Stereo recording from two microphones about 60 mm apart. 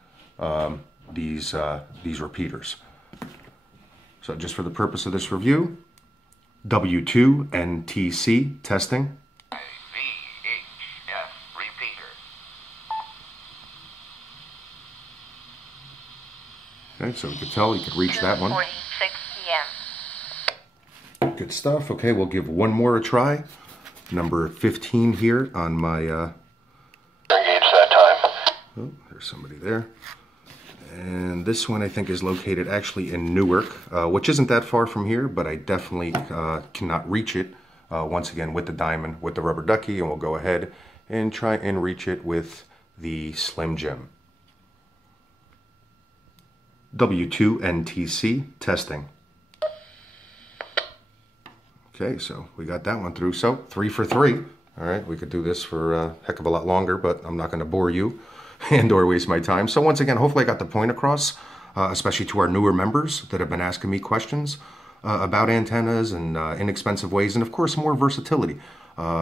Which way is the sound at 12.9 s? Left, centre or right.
Centre.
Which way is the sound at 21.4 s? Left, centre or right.
Left.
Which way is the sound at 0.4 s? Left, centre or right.
Centre.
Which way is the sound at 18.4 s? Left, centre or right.
Centre.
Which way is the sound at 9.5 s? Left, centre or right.
Left.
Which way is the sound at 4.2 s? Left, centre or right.
Centre.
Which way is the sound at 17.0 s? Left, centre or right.
Centre.